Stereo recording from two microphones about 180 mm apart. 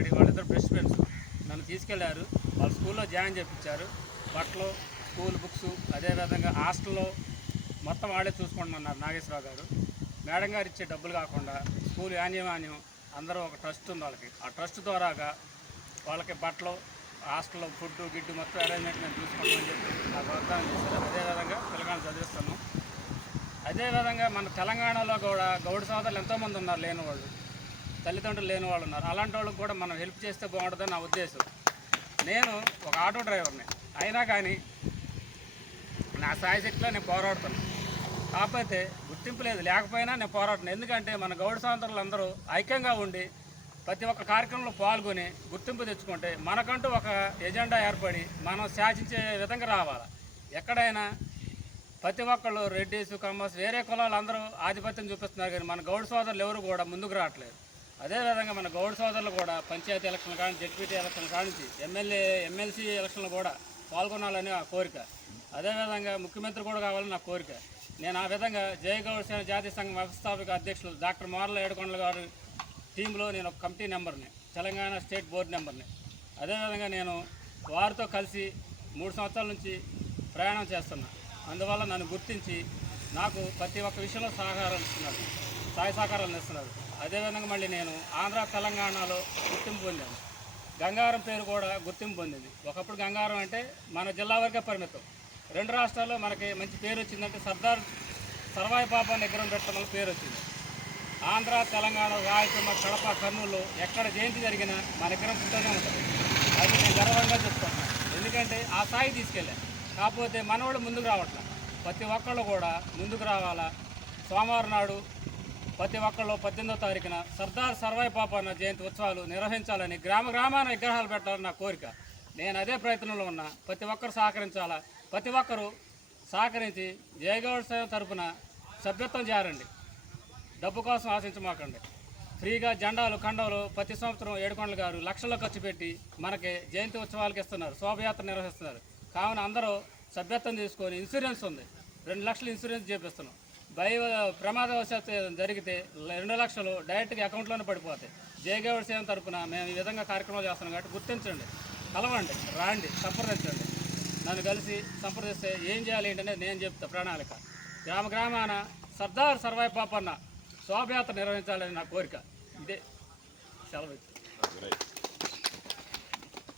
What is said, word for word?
వాళ్ళిద్దరు best friends. నన్ను తీసుకెళ్లారు, వాళ్ళ స్కూల్లో జాయిన్ చేయించారు. బట్టలు, స్కూల్ బుక్స్, అదేవిధంగా హాస్టల్లో మొత్తం వాళ్ళే చూసుకుంటున్నారు నాగేశ్వరరావు గారు. మేడం గారు ఇచ్చే డబ్బులు కాకుండా స్కూల్ యాన్యమాన్యం అందరూ ఒక ట్రస్ట్ ఉంది వాళ్ళకి. ఆ ట్రస్ట్ ద్వారాగా వాళ్ళకి బట్టలు, హాస్టల్లో ఫుడ్ గిడ్డు మొత్తం అరేంజ్మెంట్ నేను చూసుకుంటామని చెప్పి నాకు వాగ్దానం చేశారు. అదేవిధంగా పిల్లగాళ్ళు చదివిస్తాను. అదేవిధంగా మన తెలంగాణలో కూడా గౌడ సోదరులు ఎంతోమంది ఉన్నారు, లేని వాళ్ళు, తల్లిదండ్రులు లేని వాళ్ళు ఉన్నారు. అలాంటి వాళ్ళకి కూడా మనం హెల్ప్ చేస్తే బాగుంటుందని నా ఉద్దేశం. నేను ఒక ఆటో డ్రైవర్ని అయినా కానీ నా సాయశక్తిలో నేను పోరాడుతాను. కాకపోతే గుర్తింపు లేదు, లేకపోయినా నేను పోరాడుతాను. ఎందుకంటే మన గౌడ సోదరులు అందరూ ఐక్యంగా ఉండి ప్రతి ఒక్క కార్యక్రమంలో పాల్గొని గుర్తింపు తెచ్చుకుంటే మనకంటూ ఒక ఎజెండా ఏర్పడి మనం శాసించే విధంగా రావాలి. ఎక్కడైనా ప్రతి ఒక్కళ్ళు రెడ్డిస్, కమ్మస్, వేరే కులాలు అందరూ ఆధిపత్యం చూపిస్తున్నారు, కానీ మన గౌడ సోదరులు ఎవరు కూడా ముందుకు రావట్లేదు. అదేవిధంగా మన గౌడ సోదరులు కూడా పంచాయతీ ఎలక్షన్లు కానీ, జెడ్పీటీ ఎలక్షన్లు కానించి ఎమ్మెల్యే ఎమ్మెల్సీ ఎలక్షన్లు కూడా పాల్గొనాలని ఆ కోరిక. అదేవిధంగా ముఖ్యమంత్రి కూడా కావాలని నా కోరిక. నేను ఆ విధంగా జయ గౌడ సేన జాతీయ సంఘం వ్యవస్థాపక అధ్యక్షులు డాక్టర్ మార్ల ఏడుకొండల గారి టీంలో నేను ఒక కమిటీ నెంబర్ని, తెలంగాణ స్టేట్ బోర్డు నెంబర్ని. అదేవిధంగా నేను వారితో కలిసి మూడు సంవత్సరాల నుంచి ప్రయాణం చేస్తున్నా. అందువల్ల నన్ను గుర్తించి నాకు ప్రతి ఒక్క విషయంలో సహకారాలు ఇస్తున్నారు, సహాయ సహకారాలు ఇస్తున్నారు. అదేవిధంగా మళ్ళీ నేను ఆంధ్ర తెలంగాణలో గుర్తింపు పొందాను. గంగారం పేరు కూడా గుర్తింపు పొందింది. ఒకప్పుడు గంగారం అంటే మన జిల్లా వరకే పరిమితం. రెండు రాష్ట్రాల్లో మనకి మంచి పేరు వచ్చిందంటే సర్దార్ సర్వాయి పాప నిగ్రహం పెట్టడం వల్ల పేరు వచ్చింది. ఆంధ్ర, తెలంగాణ, రాయలసీమ, కడప, కర్నూలు ఎక్కడ జయంతి జరిగినా మన నిగ్రహం పుట్టనే ఉంటుంది. అది నేను గర్వంగా చెప్తాను. ఎందుకంటే ఆ స్థాయి తీసుకెళ్ళాను. కాకపోతే మనవాళ్ళు ముందుకు రావట్లేదు. ప్రతి ఒక్కళ్ళు కూడా ముందుకు రావాలా. సోమవారం నాడు ప్రతి ఒక్కళ్ళు పద్దెనిమిదో తారీఖున సర్దార్ సర్వాయి పాపన్న జయంతి ఉత్సవాలు నిర్వహించాలని, గ్రామ గ్రామాన విగ్రహాలు పెట్టాలని నా కోరిక. నేను అదే ప్రయత్నంలో ఉన్నా. ప్రతి ఒక్కరు సహకరించాలా. ప్రతి ఒక్కరూ సహకరించి జయగౌడ సేవ తరఫున సభ్యత్వం చేరండి. డబ్బు కోసం ఆశించమాకండి. ఫ్రీగా జెండాలు, కండవలు ప్రతి సంవత్సరం ఏడుకొండల గారు లక్షల్లో ఖర్చు పెట్టి మనకి జయంతి ఉత్సవాలకు ఇస్తున్నారు, శోభయాత్ర నిర్వహిస్తున్నారు. కావున అందరూ సభ్యత్వం తీసుకొని, ఇన్సూరెన్స్ ఉంది, రెండు లక్షలు ఇన్సూరెన్స్ చేపిస్తున్నాం. భయ ప్రమాదవశాత్తు జరిగితే రెండు లక్షలు డైరెక్ట్గా అకౌంట్లోనే పడిపోతాయి. జయగౌడ సేవ తరఫున మేము ఈ విధంగా కార్యక్రమాలు చేస్తున్నాం కాబట్టి గుర్తించండి, కలవండి, రాండి, సంప్రదించండి. నన్ను కలిసి సంప్రదిస్తే ఏం చేయాలి ఏంటనే నేను చెప్తా ప్రణాళిక. గ్రామ గ్రామాన సర్దార్ సర్వాయి పాపన్న శోభయాత్ర నిర్వహించాలని నా కోరిక. ఇదే సెలవు.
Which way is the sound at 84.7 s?
60° left (ahead or behind).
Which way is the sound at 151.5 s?
25° left (ahead or behind).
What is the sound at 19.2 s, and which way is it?
Speech, 45° left (ahead or behind).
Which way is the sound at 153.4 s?
65° left (ahead or behind).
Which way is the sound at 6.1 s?
Centre (ahead or behind).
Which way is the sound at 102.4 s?
55° left (ahead or behind).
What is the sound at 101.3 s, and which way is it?
Speech, 5° left (ahead or behind).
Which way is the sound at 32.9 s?
5° left (ahead or behind).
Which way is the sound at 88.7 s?
60° left (ahead or behind).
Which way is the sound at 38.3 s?
Centre (ahead or behind).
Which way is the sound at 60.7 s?
40° left (ahead or behind).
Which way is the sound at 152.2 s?
40° left (ahead or behind).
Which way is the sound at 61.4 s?
60° left (ahead or behind).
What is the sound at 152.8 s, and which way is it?
Speech, 65° left (ahead or behind).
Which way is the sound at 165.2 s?
25° left (ahead or behind).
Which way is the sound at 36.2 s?
Centre (ahead or behind).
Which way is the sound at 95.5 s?
5° left (ahead or behind).